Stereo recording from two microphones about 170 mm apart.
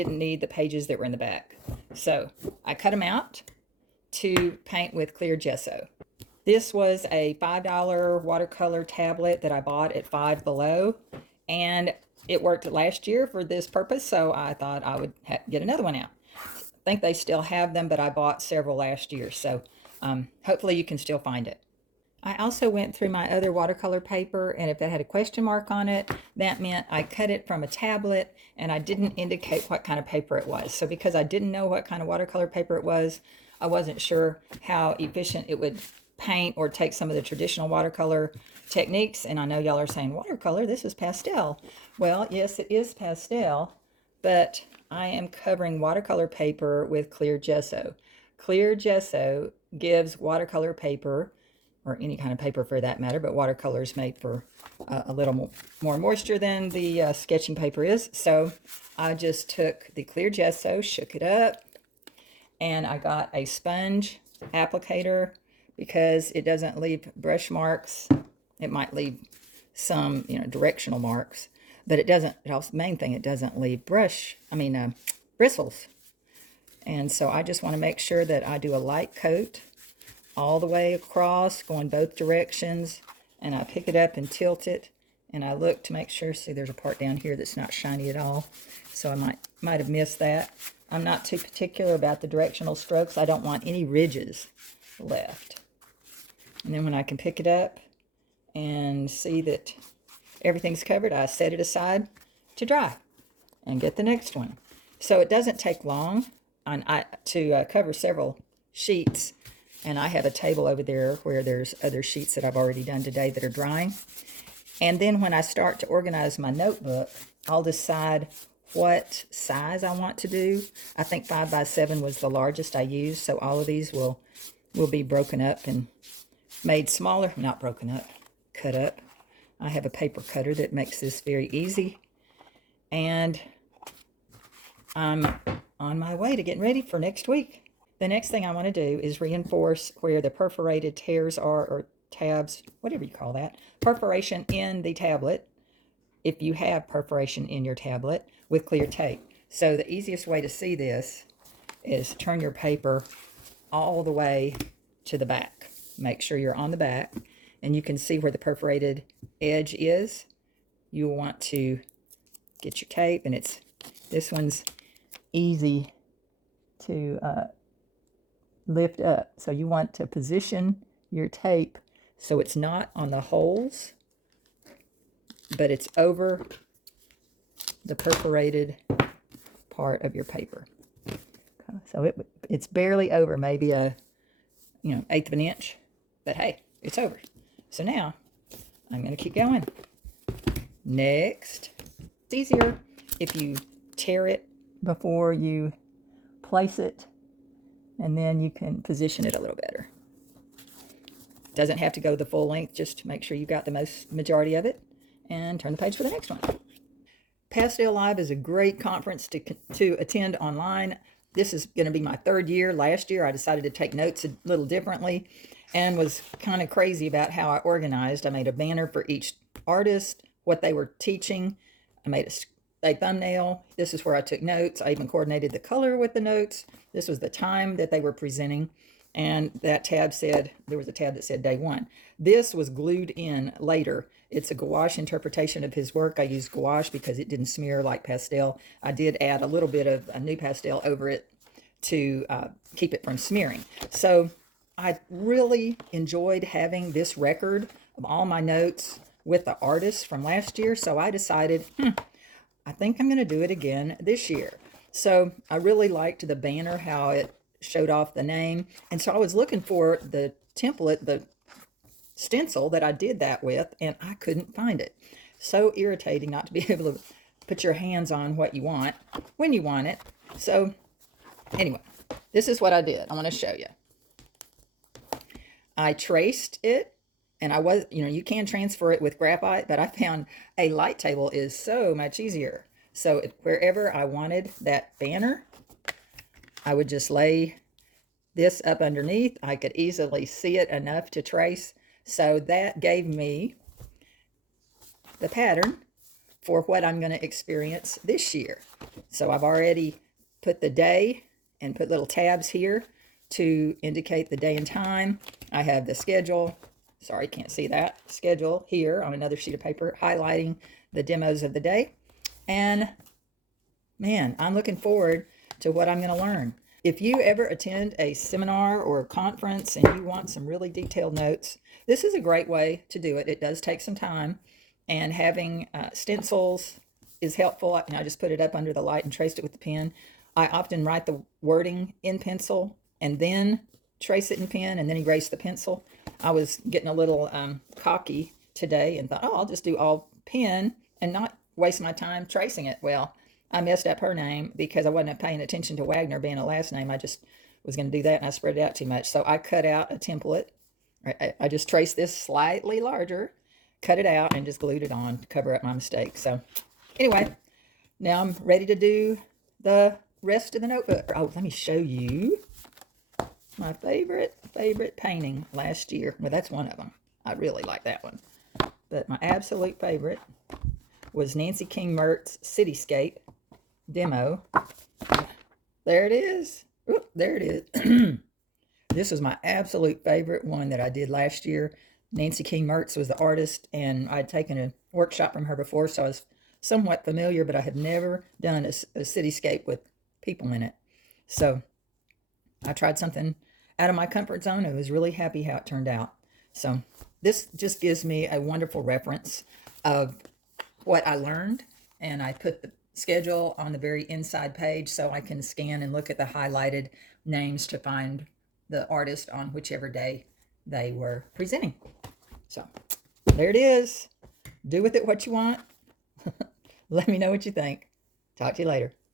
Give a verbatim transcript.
didn't need the pages that were in the back. So I cut them out to paint with clear gesso. This was a five dollar watercolor tablet that I bought at Five Below, and it worked last year for this purpose, so I thought I would get another one out. I think they still have them, but I bought several last year, so um, hopefully you can still find it. I also went through my other watercolor paper, and if it had a question mark on it, that meant I cut it from a tablet and I didn't indicate what kind of paper it was. So because I didn't know what kind of watercolor paper it was, I wasn't sure how efficient it would paint or take some of the traditional watercolor techniques. And I know y'all are saying, watercolor, this is pastel. Well, yes, it is pastel, but I am covering watercolor paper with clear gesso. Clear gesso gives watercolor paper, or any kind of paper for that matter, but watercolor is made for uh, a little more, more moisture than the uh, sketching paper is. So I just took the clear gesso, shook it up, and I got a sponge applicator because it doesn't leave brush marks. It might leave some, you know, directional marks, but it doesn't, it also, main thing, it doesn't leave brush, I mean, uh, bristles. And so I just want to make sure that I do a light coat all the way across, going both directions, and I pick it up and tilt it, and I look to make sure. See, there's a part down here that's not shiny at all, so I might might have missed that. I'm not too particular about the directional strokes. I don't want any ridges left. And then when I can pick it up and see that everything's covered, I set it aside to dry and get the next one. So it doesn't take long on I to uh, cover several sheets. And I have a table over there where there's other sheets that I've already done today that are drying. And then when I start to organize my notebook, I'll decide what size I want to do. I think five by seven was the largest I used, so all of these will, will be broken up and made smaller. Not broken up, cut up. I have a paper cutter that makes this very easy. And I'm on my way to getting ready for next week. The next thing I want to do is reinforce where the perforated tears are, or tabs, whatever you call that, perforation in the tablet, if you have perforation in your tablet, with clear tape. So the easiest way to see this is turn your paper all the way to the back. Make sure you're on the back, and you can see where the perforated edge is. You want to get your tape, and it's this one's easy to uh, lift up. So you want to position your tape so it's not on the holes, but it's over the perforated part of your paper. So it it's barely over, maybe a you know eighth of an inch, but hey, it's over. So now I'm going to keep going. Next, it's easier if you tear it before you place it, and then you can position it a little better. Doesn't have to go the full length, just to make sure you got the most majority of it, and turn the page for the next one. Pastel Live is a great conference to, to attend online. This is going to be my third year. Last year I decided to take notes a little differently and was kind of crazy about how I organized. I made a banner for each artist, what they were teaching, I made a, a thumbnail. This is where I took notes. I even coordinated the color with the notes. This was the time that they were presenting. And that tab said, there was a tab that said day one. This was glued in later. It's a gouache interpretation of his work. I used gouache because it didn't smear like pastel. I did add a little bit of a NuPastel over it to uh, keep it from smearing. So I really enjoyed having this record of all my notes with the artists from last year. So I decided, hmm, I think I'm going to do it again this year. So I really liked the banner, how it showed off the name. And so I was looking for the template, the stencil that I did that with, and I couldn't find it. So irritating not to be able to put your hands on what you want when you want it. So anyway, this is what I did. I want to show you. I traced it, and I was, you know, you can transfer it with graphite, but I found a light table is so much easier. So wherever I wanted that banner, I would just lay this up underneath. I could easily see it enough to trace. So that gave me the pattern for what I'm going to experience this year. So I've already put the day and put little tabs here to indicate the day and time. I have the schedule. Sorry, can't see that. Schedule here on another sheet of paper, highlighting the demos of the day. And man, I'm looking forward to what I'm going to learn. If you ever attend a seminar or a conference and you want some really detailed notes, this is a great way to do it. It does take some time, and having uh, stencils is helpful. I, I just put it up under the light and traced it with the pen. I often write the wording in pencil and then trace it in pen and then erase the pencil. I was getting a little um, cocky today and thought, oh, I'll just do all pen and not waste my time tracing it. Well, I messed up her name because I wasn't paying attention to Wagner being a last name. I just was going to do that, and I spread it out too much. So I cut out a template. I, I just traced this slightly larger, cut it out, and just glued it on to cover up my mistake. So anyway, now I'm ready to do the rest of the notebook. Oh, let me show you my favorite, favorite painting last year. Well, that's one of them. I really like that one. But my absolute favorite was Nancy King Mert's Cityscape demo. There it is. Oop, there it is. This was my absolute favorite one that I did last year. Nancy King Mertz was the artist, and I'd taken a workshop from her before, so I was somewhat familiar, but I had never done a, a cityscape with people in it. So I tried something out of my comfort zone. I was really happy how it turned out. So this just gives me a wonderful reference of what I learned, and I put the schedule on the very inside page so I can scan and look at the highlighted names to find the artist on whichever day they were presenting. So there it is. Do with it what you want. Let me know what you think. Talk to you later.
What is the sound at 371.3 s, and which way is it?
Speech, 50° right (ahead or behind).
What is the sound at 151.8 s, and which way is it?
Speech, 50° right (ahead or behind).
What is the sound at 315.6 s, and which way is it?
Speech, 55° right (ahead or behind).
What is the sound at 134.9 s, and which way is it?
Speech, 40° right (ahead or behind).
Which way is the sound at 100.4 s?
50° right (ahead or behind).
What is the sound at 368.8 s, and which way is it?
Chopping, 55° right (ahead or behind).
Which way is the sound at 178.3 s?
50° right (ahead or behind).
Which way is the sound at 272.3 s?
45° right (ahead or behind).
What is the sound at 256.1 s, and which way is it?
Speech, 50° right (ahead or behind).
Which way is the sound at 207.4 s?
55° right (ahead or behind).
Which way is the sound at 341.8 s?
60° right (ahead or behind).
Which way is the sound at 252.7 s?
55° right (ahead or behind).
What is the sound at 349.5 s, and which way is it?
Speech, 55° right (ahead or behind).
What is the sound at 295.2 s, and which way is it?
Speech, 55° right (ahead or behind).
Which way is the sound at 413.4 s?
50° right (ahead or behind).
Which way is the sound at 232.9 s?
55° right (ahead or behind).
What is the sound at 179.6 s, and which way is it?
Speech, 35° right (ahead or behind).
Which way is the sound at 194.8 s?
20° right (ahead or behind).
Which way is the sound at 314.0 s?
55° right (ahead or behind).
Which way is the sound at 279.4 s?
50° right (ahead or behind).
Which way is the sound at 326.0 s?
50° right (ahead or behind).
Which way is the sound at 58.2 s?
45° right (ahead or behind).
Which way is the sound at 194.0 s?
45° right (ahead or behind).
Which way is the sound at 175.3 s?
5° right (ahead or behind).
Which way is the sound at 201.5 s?
45° right (ahead or behind).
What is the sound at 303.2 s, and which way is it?
Speech, 55° right (ahead or behind).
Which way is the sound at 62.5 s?
40° right (ahead or behind).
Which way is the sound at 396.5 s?
55° right (ahead or behind).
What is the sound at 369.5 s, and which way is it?
Speech, 55° right (ahead or behind).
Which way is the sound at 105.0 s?
45° right (ahead or behind).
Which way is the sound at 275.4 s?
50° right (ahead or behind).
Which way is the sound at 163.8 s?
25° right (ahead or behind).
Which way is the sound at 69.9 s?
45° right (ahead or behind).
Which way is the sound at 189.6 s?
20° right (ahead or behind).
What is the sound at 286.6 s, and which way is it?
Speech, 55° right (ahead or behind).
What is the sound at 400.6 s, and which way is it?
Speech, 65° right (ahead or behind).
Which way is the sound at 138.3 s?
50° right (ahead or behind).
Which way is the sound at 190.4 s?
45° right (ahead or behind).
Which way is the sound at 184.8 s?
50° right (ahead or behind).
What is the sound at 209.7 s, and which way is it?
Speech, 50° right (ahead or behind).